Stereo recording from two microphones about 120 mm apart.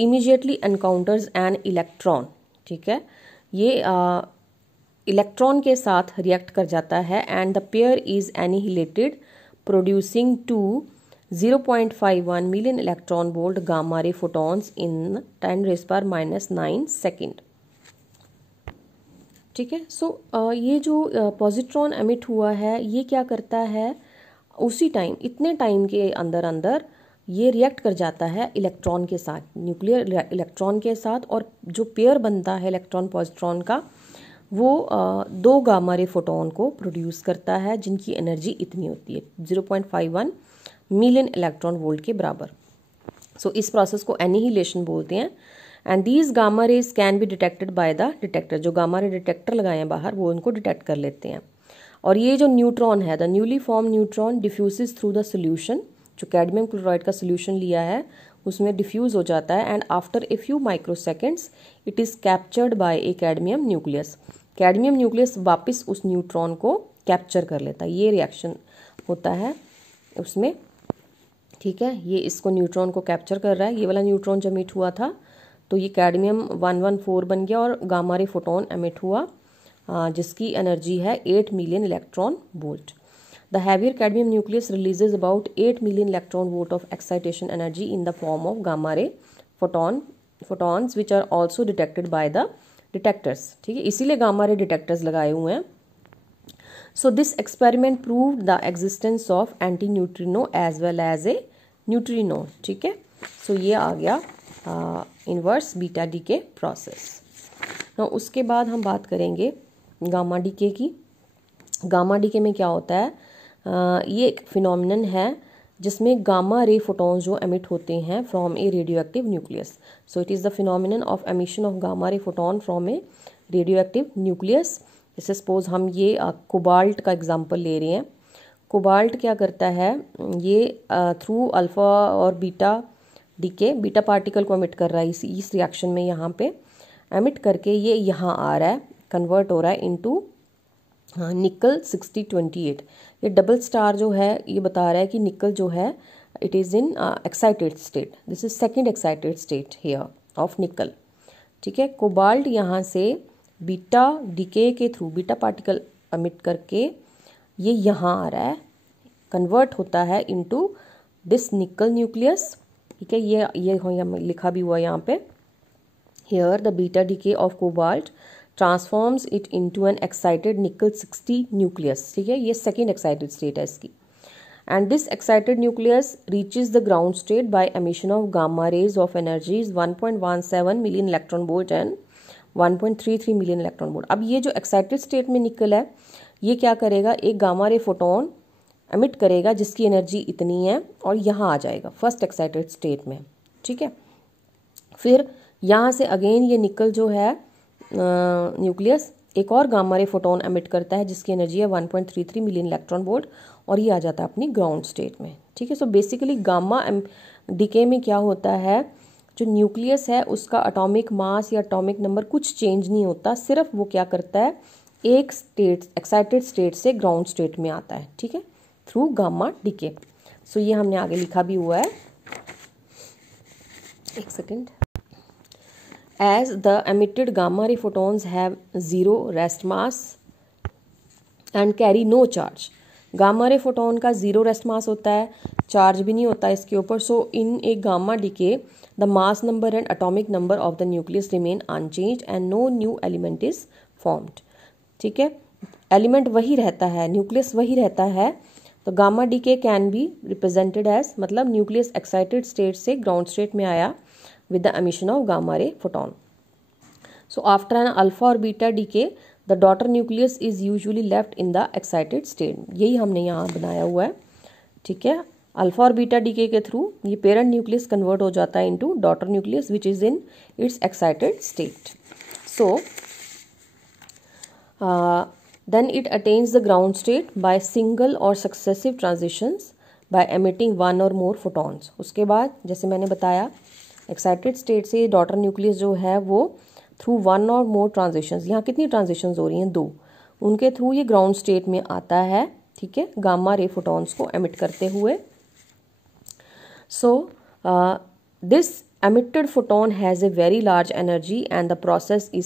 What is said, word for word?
Immediately encounters an electron, ठीक है, ये इलेक्ट्रॉन के साथ रिएक्ट कर जाता है and the pair is annihilated producing to zero point five one million electron volt gamma ray photons in ten raise power minus nine second, ठीक है। सो so, ये जो पॉजिट्रॉन एमिट हुआ है ये क्या करता है, उसी टाइम इतने टाइम के अंदर अंदर ये रिएक्ट कर जाता है इलेक्ट्रॉन के साथ, न्यूक्लियर इलेक्ट्रॉन के साथ, और जो पेयर बनता है इलेक्ट्रॉन पॉजिट्रॉन का वो आ, दो गामा रे फोटोन को प्रोड्यूस करता है जिनकी एनर्जी इतनी होती है zero point five one million electron volt के बराबर। सो so, इस प्रोसेस को एनिहिलेशन बोलते हैं and these gamma rays can be detected by the detector, जो गामा रे डिटेक्टर लगाए हैं बाहर वो उनको डिटेक्ट कर लेते हैं। और ये जो न्यूट्रॉन है, the newly form neutron diffuses through the solution, जो कैडमियम क्लोराइड का सोल्यूशन लिया है उसमें डिफ्यूज हो जाता है and after a few micro seconds it is captured by A cadmium nucleus, cadmium nucleus वापस उस न्यूट्रॉन को कैप्चर कर लेता है। ये रिएक्शन होता है उसमें, ठीक है, ये इसको न्यूट्रॉन को कैप्चर कर रहा है। ये वाला न्यूट्रॉन जब एमिट हुआ था तो ये कैडमियम वन वन फोर बन गया और गामा रे फोटोन एमिट हुआ जिसकी एनर्जी है eight million electron volt. The heavier cadmium nucleus releases about eight million electron volt of excitation energy in the form of gamma ray photon photons which are also detected by the detectors, ठीक है, इसीलिए gamma ray detectors लगाए हुए हैं। So this experiment proved the existence of anti neutrino as well as a neutrino, ठीक है। सो ये आ गया इनवर्स बीटा डीके प्रोसेस। तो उसके बाद हम बात करेंगे गामा डीके की। गामा डीके में क्या होता है, uh, ये एक फिनोमिनन है जिसमें गामा रे फोटॉन्स जो एमिट होते हैं from A radioactive nucleus. So it is the phenomenon of emission of gamma ray photon from A radioactive nucleus. जैसे सपोज हम ये कोबाल्ट uh, का एग्जांपल ले रहे हैं। कोबाल्ट क्या करता है, ये थ्रू uh, अल्फा और बीटा डीके बीटा पार्टिकल को एमिट कर रहा है इस इस रिएक्शन में, यहाँ पे एमिट करके ये यहाँ आ रहा है, कन्वर्ट हो रहा है इनटू निकल सिक्सटी ट्वेंटी एट। ये डबल स्टार जो है ये बता रहा है कि निकल जो है it is in excited state, this is second excited state hair of निकल, ठीक है। कोबाल्ट यहाँ से बीटा डीके के थ्रू बीटा पार्टिकल एमिट करके ये यहाँ आ रहा है कन्वर्ट होता है इनटू दिस निकल न्यूक्लियस, ठीक है। ये ये लिखा भी हुआ यहाँ पे, here the beta decay of cobalt transforms it into an excited निकल सिक्सटी न्यूक्लियस, ठीक है। ये सेकेंड एक्साइटेड स्टेट है इसकी। And this excited nucleus reaches the ground state by emission of gamma rays of energies one point one seven million electron volt and one point three three million electron volt। अब ये जो excited state में निकल है ये क्या करेगा, एक गामा रे फोटोन एमिट करेगा जिसकी एनर्जी इतनी है और यहाँ आ जाएगा फर्स्ट एक्साइटेड स्टेट में, ठीक है। फिर यहाँ से अगेन ये निकल जो है न्यूक्लियस एक और गामा रे फोटोन एमिट करता है जिसकी एनर्जी है one point three three million electron volt और ये आ जाता है अपनी ग्राउंड स्टेट में, ठीक है। सो बेसिकली गामा डीके में क्या होता है, जो न्यूक्लियस है उसका एटॉमिक मास या एटॉमिक नंबर कुछ चेंज नहीं होता, सिर्फ वो क्या करता है एक स्टेट एक्साइटेड स्टेट से ग्राउंड स्टेट में आता है, ठीक है, थ्रू गामा डीके। सो ये हमने आगे लिखा भी हुआ है, एक second. As the emitted gamma ray photons have zero rest mass and carry no charge, gamma ray photon का जीरो रेस्ट मास होता है, चार्ज भी नहीं होता इसके ऊपर। सो इन ए gamma DK the mass number and atomic number of the nucleus remain unchanged and no new element is formed, ठीक है। एलिमेंट वही रहता है, न्यूक्लियस वही रहता है। तो gamma DK can be represented as, मतलब न्यूक्लियस एक्साइटेड स्टेट से ग्राउंड स्टेट में आया with the emission of gamma ray photon. So after an alpha or beta decay, the daughter nucleus is usually left in the excited state. यही हमने यहाँ बनाया हुआ है, ठीक है। अल्फा और बीटा डीके के थ्रू ये पेरेंट न्यूक्लियस कन्वर्ट हो जाता है into daughter nucleus which is in its excited state. So then it attains the ground state by single or successive transitions by emitting one or more photons. उसके बाद जैसे मैंने बताया excited state से daughter nucleus जो है वो through one और मोर ट्रांजिशंस, यहाँ कितनी ट्रांजिशंस हो रही हैं, दो, उनके थ्रू ये ग्राउंड स्टेट में आता है, ठीक है, गामा रे फोटॉन्स को एमिट करते हुए। So this emitted photon has a very large energy and the process is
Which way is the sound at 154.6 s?
5° right (ahead or behind).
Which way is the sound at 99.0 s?
10° right (ahead or behind).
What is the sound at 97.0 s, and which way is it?
Speech, 10° right (ahead or behind).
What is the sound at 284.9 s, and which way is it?
Speech, 5° left (ahead or behind).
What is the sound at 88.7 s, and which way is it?
Speech, 10° right (ahead or behind).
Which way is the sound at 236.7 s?
5° left (ahead or behind).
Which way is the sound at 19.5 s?
5° right (ahead or behind).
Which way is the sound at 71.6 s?
5° right (ahead or behind).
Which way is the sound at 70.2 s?
5° right (ahead or behind).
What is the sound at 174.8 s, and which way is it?
A woman's voice, 10° right (ahead or behind).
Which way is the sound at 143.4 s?
5° left (ahead or behind).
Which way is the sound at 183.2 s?
5° right (ahead or behind).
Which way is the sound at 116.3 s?
Centre (ahead or behind).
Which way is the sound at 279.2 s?
5° left (ahead or behind).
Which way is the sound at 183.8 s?
10° left (ahead or behind).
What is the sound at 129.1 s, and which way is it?
Speech, centre (ahead or behind).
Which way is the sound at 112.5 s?
5° left (ahead or behind).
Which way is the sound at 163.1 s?
5° right (ahead or behind).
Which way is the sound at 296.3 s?
Centre (ahead or behind).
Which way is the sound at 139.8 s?
5° left (ahead or behind).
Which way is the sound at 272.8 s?
75° left (ahead or behind).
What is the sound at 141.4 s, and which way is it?
Speech, centre (ahead or behind).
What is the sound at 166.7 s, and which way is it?
A woman's voice, 5° right (ahead or behind).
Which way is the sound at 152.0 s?
10° left (ahead or behind).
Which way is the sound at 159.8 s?
15° left (ahead or behind).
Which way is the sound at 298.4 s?
5° left (ahead or behind).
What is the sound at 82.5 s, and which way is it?
Speech, 5° left (ahead or behind).